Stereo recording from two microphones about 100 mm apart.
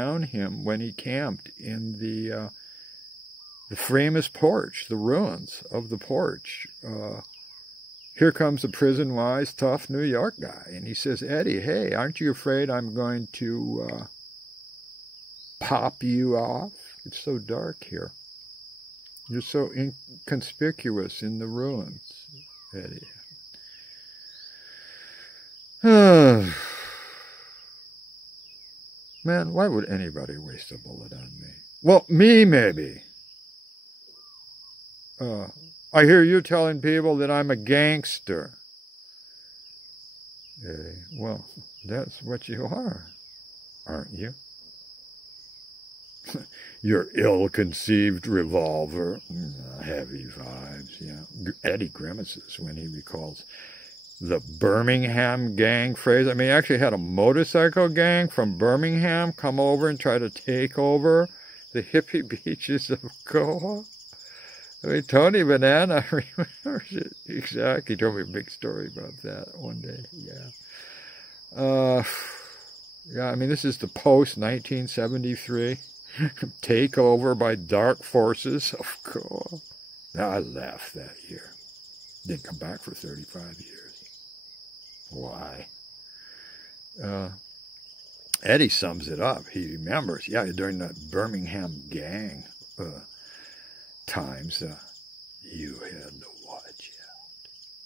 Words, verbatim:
around him when he camped in the uh, the famous porch, the ruins of the porch. Uh, here comes a prison-wise, tough New York guy, and he says, Eddie, hey, aren't you afraid I'm going to uh, pop you off? It's so dark here. You're so inconspicuous in the ruins, Eddie. Man, why would anybody waste a bullet on me? Well, me maybe. Uh, I hear you telling people that I'm a gangster. Eddie, well, that's what you are, aren't you? Your ill-conceived revolver, heavy vibes, yeah. Eddie grimaces when he recalls the Birmingham gang phrase. I mean, he actually had a motorcycle gang from Birmingham come over and try to take over the hippie beaches of Goa. I mean, Tony Banana remembers it exactly. He told me a big story about that one day, yeah. Uh, yeah, I mean, this is the post nineteen seventy-three. Takeover by dark forces of Goa. Now, I left that year. Didn't come back for thirty-five years. Why? Uh, Eddie sums it up. He remembers, yeah, during that Birmingham gang uh, times, uh, you had to watch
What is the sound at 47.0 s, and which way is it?
Cricket, 20° left (ahead or behind).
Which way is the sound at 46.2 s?
25° left (ahead or behind).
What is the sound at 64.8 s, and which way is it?
Speech, 25° left (ahead or behind).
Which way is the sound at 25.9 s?
25° left (ahead or behind).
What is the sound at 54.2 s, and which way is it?
Cricket, 15° left (ahead or behind).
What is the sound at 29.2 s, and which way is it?
Speech, 15° left (ahead or behind).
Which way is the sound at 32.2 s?
20° left (ahead or behind).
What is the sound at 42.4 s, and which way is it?
Cricket, 20° left (ahead or behind).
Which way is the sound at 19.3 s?
10° left (ahead or behind).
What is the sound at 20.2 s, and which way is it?
Speech, 20° left (ahead or behind).